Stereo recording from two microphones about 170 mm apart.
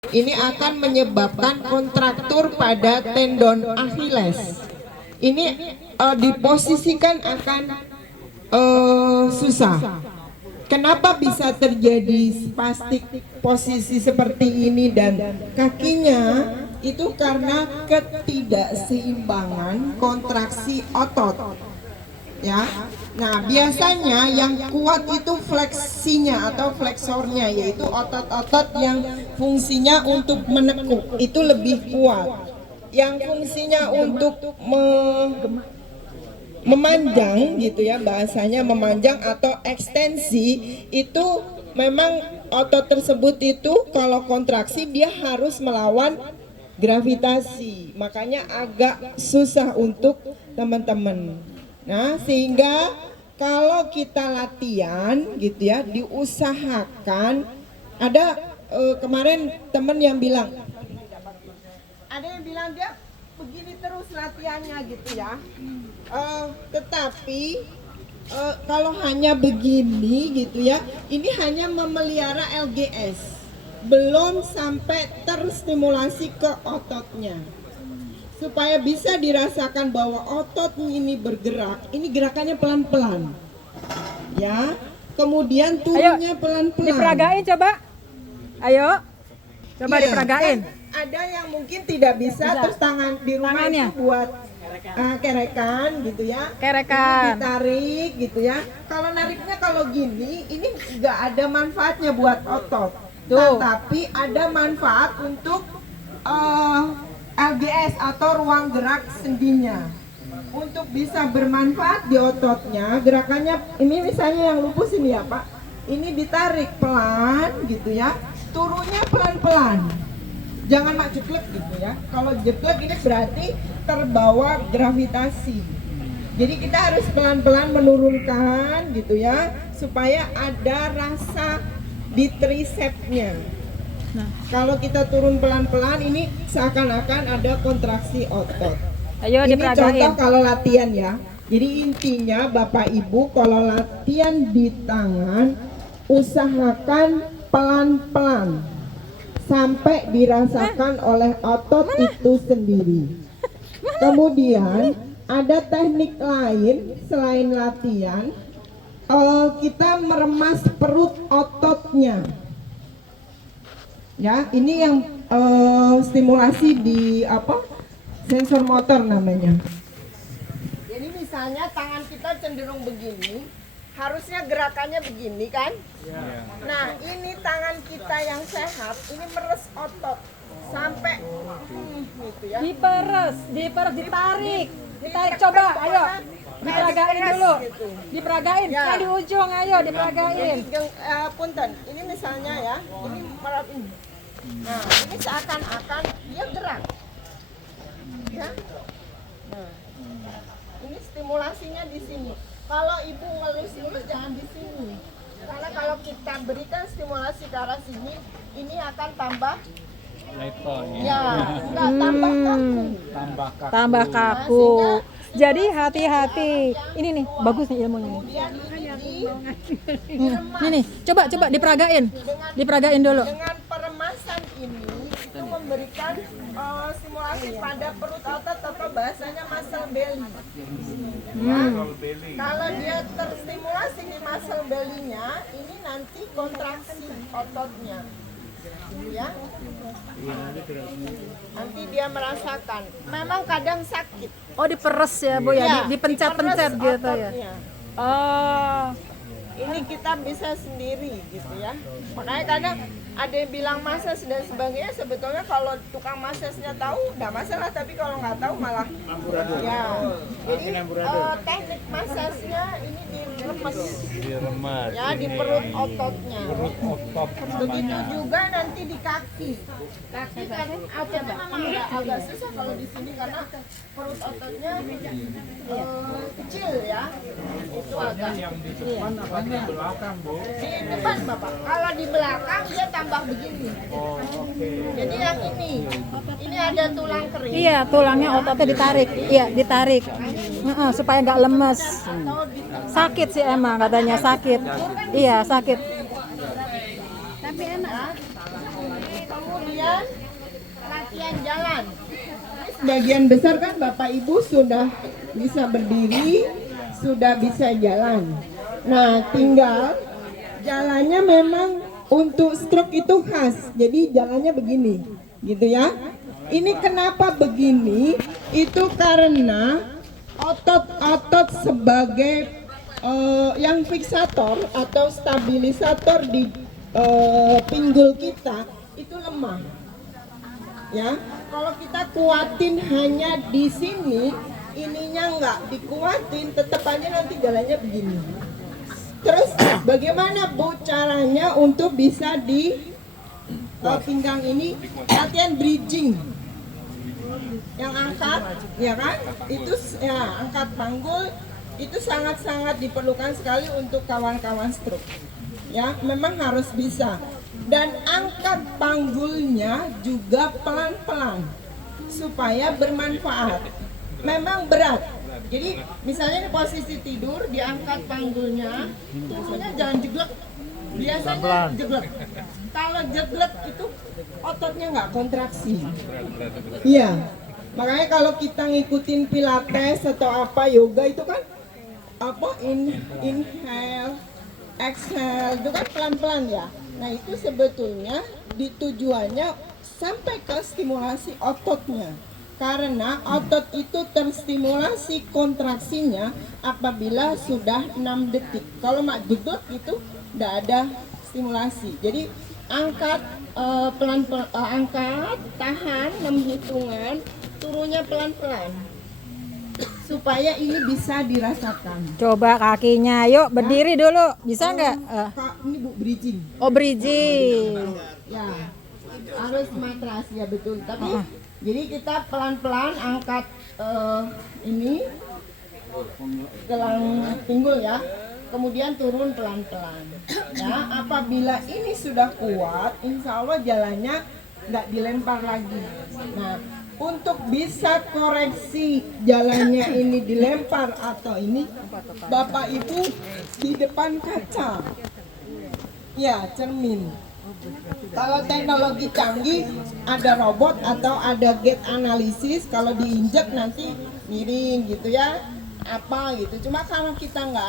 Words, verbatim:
Ini akan menyebabkan kontraktur pada tendon Achilles. Ini uh, diposisikan akan uh, susah. Kenapa bisa terjadi spastik posisi seperti ini dan kakinya itu karena ketidakseimbangan kontraksi otot. Ya. Nah, biasanya yang kuat itu fleksinya atau fleksornya, yaitu otot-otot yang fungsinya untuk menekuk itu lebih kuat. Yang fungsinya untuk me memanjang gitu ya, bahasanya memanjang atau ekstensi, itu memang otot tersebut itu kalau kontraksi dia harus melawan gravitasi, makanya agak susah untuk teman-teman. Nah, sehingga kalau kita latihan gitu ya, diusahakan ada eh, kemarin teman yang bilang, ada yang bilang dia begini terus latihannya gitu ya. Uh, tetapi uh, kalau hanya begini gitu ya, ini hanya memelihara L G S, belum sampai terstimulasi ke ototnya. Supaya bisa dirasakan bahwa otot ini bergerak, ini gerakannya pelan-pelan. Ya, kemudian turunnya pelan-pelan. Diperagain coba. Ayo. Coba ya, diperagain. Ada yang mungkin tidak bisa, bisa. Terus tangan di rumah tangannya itu buat uh, kerekan gitu ya. Kerekan. Ini ditarik gitu ya. Kalau nariknya kalau gini, ini nggak ada manfaatnya buat otot. Tuh. Tapi ada manfaat untuk uh, L G S atau ruang gerak sendinya. Untuk bisa bermanfaat di ototnya, gerakannya ini misalnya yang lupus ini ya Pak. Ini ditarik pelan gitu ya. Turunnya pelan-pelan. Jangan mak jeblek gitu ya. Kalau jeblek ini berarti terbawa gravitasi. Jadi kita harus pelan-pelan menurunkan gitu ya, supaya ada rasa di tricepsnya. Nah, kalau kita turun pelan-pelan ini seakan-akan ada kontraksi otot. Ayo ini contoh kalau latihan ya. Jadi intinya Bapak Ibu kalau latihan di tangan usahakan pelan-pelan sampai dirasakan oleh otot Mana? itu sendiri. Kemudian ada teknik lain selain latihan, uh, kita meremas perut ototnya. Ya, ini yang uh, stimulasi di apa? Sensor motor namanya. Jadi misalnya tangan kita cenderung begini, harusnya gerakannya begini kan? Ya. Nah, ini tangan kita yang sehat, ini meres otot sampai hmm, gitu ya. Diperes, diperes, ditarik, ditarik coba, ayo. Diperagain dulu, gitu. Diperagain, ya. Nah, di ujung, ayo diperagain. Jadi, uh, punten, ini misalnya ya, ini merap ini. Nah, ini seakan-akan dia gerak, ya. Nah, ini stimulasinya di sini. Kalau ibu ngelus-ngelus jangan di sini, karena kalau kita berikan stimulasi ke arah sini, ini akan tambah lebar ya, ya enggak, tambah kaku. Tambah kaku. Tambah kaku. Nah, jadi hati-hati. Ini nih bagus nih ilmunya. Kemudian ini, hmm. ini nih, coba coba diperagain, dengan, diperagain dulu. Dengan peremasan ini itu memberikan uh, stimulasi pada perut otot atau bahasanya muscle belly. Hmm. Ya, kalau dia terstimulasi di muscle belly-nya, ini nanti kontraksi ototnya. Ya. Nanti dia merasakan. Memang kadang sakit. Oh, diperes ya, Bu ya, ya dipencet-pencet gitu ya. Oh. Ini kita bisa sendiri gitu ya. Makanya kadang ada yang bilang massage dan sebagainya, sebetulnya kalau tukang massage-nya tahu nggak masalah, tapi kalau nggak tahu malah ya. Jadi uh, teknik massage-nya ini diremes, diremes ya, di perut ototnya. Perut otot. Begitu juga nanti di kaki. Kaki kan ototnya memang agak, agak susah kalau di sini karena perut ototnya uh, kecil ya. Itu agak yang di depan apa di belakang, Bu? Di depan, Bapak. Kalau di belakang dia tambah begini. Oh, oke. Okay. Jadi yang ini, ini ada tulang kering. Iya, tulangnya ototnya ditarik. Iya, ditarik. Uh-uh, supaya nggak lemes. Sakit sih emang katanya sakit. Iya, sakit. Tapi enak. Kemudian latihan jalan. Sebagian besar kan Bapak Ibu sudah bisa berdiri, sudah bisa jalan. Nah, tinggal jalannya memang untuk stroke itu khas, jadi jalannya begini, gitu ya. Ini kenapa begini? Itu karena otot-otot sebagai uh, yang fiksator atau stabilisator di uh, pinggul kita itu lemah. Ya, kalau kita kuatin hanya di sini, ininya nggak dikuatin, tetap aja nanti jalannya begini. Terus bagaimana Bu caranya untuk bisa di uh, pinggang ini latihan bridging, yang angkat, ya kan? Itu ya angkat panggul itu sangat-sangat diperlukan sekali untuk kawan-kawan stroke. Ya, memang harus bisa. Dan angkat panggulnya juga pelan-pelan supaya bermanfaat. Memang berat. Jadi misalnya di posisi tidur diangkat panggulnya, maksudnya jangan jeglek. Biasanya jeglek. Kalau jeglek itu ototnya nggak kontraksi. Iya. Makanya kalau kita ngikutin pilates atau apa yoga itu kan apa in inhale, exhale itu kan pelan-pelan ya. Nah itu sebetulnya ditujuannya sampai ke stimulasi ototnya. Karena otot itu terstimulasi kontraksinya apabila sudah enam detik. Kalau mak jeglek itu tidak ada stimulasi. Jadi angkat uh, pelan pelan, uh, angkat, tahan enam hitungan, turunnya pelan-pelan supaya ini bisa dirasakan. Coba kakinya, yuk berdiri ya. Dulu, bisa nggak? Uh, uh. Ini Bu bridging. Oh bridging. Ya harus matras ya betul. Tapi uh. Jadi kita pelan-pelan angkat uh, ini gelang pinggul ya, kemudian turun pelan-pelan. Nah, apabila ini sudah kuat, insya Allah jalannya nggak dilempar lagi. Nah, untuk bisa koreksi jalannya ini dilempar atau ini, Bapak Ibu di depan kaca, ya cermin. Kalau teknologi canggih ada robot atau ada gait analisis, kalau diinjek nanti miring gitu ya apa gitu. Cuma kalau kita nggak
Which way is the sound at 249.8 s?
5° left (ahead or behind).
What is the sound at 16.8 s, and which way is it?
A woman's voice, 35° right (ahead or behind).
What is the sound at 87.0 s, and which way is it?
A woman's voice, 10° right (ahead or behind).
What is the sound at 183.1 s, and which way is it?
A woman's voice, 35° right (ahead or behind).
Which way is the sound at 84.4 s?
40° right (ahead or behind).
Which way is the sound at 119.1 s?
45° right (ahead or behind).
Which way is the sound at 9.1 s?
30° right (ahead or behind).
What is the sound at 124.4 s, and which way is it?
A woman's voice, 45° right (ahead or behind).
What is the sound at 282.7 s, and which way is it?
Speech, centre (ahead or behind).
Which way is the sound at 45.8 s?
40° right (ahead or behind).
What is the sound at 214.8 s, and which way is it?
Speech, 30° right (ahead or behind).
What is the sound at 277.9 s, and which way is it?
A woman's voice, 5° right (ahead or behind).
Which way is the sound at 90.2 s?
Centre (ahead or behind).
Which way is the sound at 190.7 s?
25° left (ahead or behind).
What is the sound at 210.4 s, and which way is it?
A woman's voice, 5° left (ahead or behind).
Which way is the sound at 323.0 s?
55° right (ahead or behind).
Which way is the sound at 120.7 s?
30° right (ahead or behind).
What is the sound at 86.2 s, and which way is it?
Speech, 50° right (ahead or behind).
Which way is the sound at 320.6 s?
60° right (ahead or behind).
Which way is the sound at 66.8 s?
55° right (ahead or behind).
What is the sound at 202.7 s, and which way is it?
A woman's voice, 30° right (ahead or behind).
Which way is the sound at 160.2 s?
50° right (ahead or behind).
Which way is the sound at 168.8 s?
45° right (ahead or behind).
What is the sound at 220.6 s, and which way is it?
Speech, 35° right (ahead or behind).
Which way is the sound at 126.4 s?
45° right (ahead or behind).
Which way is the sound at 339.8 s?
45° right (ahead or behind).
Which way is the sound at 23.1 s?
20° right (ahead or behind).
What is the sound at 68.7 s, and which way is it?
Speech, 50° right (ahead or behind).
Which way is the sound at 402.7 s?
25° right (ahead or behind).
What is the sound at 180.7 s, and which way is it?
A woman's voice, 15° left (ahead or behind).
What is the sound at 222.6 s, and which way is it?
Speech, 35° right (ahead or behind).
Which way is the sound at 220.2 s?
20° right (ahead or behind).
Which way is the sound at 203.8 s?
55° right (ahead or behind).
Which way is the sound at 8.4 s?
30° right (ahead or behind).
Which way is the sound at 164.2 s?
45° right (ahead or behind).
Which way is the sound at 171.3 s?
10° right (ahead or behind).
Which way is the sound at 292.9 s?
10° right (ahead or behind).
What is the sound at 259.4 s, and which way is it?
A woman's voice, 15° left (ahead or behind).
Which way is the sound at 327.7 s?
45° right (ahead or behind).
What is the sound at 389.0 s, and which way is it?
A woman's voice, 30° right (ahead or behind).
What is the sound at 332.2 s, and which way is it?
A woman's voice, 40° right (ahead or behind).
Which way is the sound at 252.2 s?
5° left (ahead or behind).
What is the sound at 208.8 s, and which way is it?
Speech, 10° right (ahead or behind).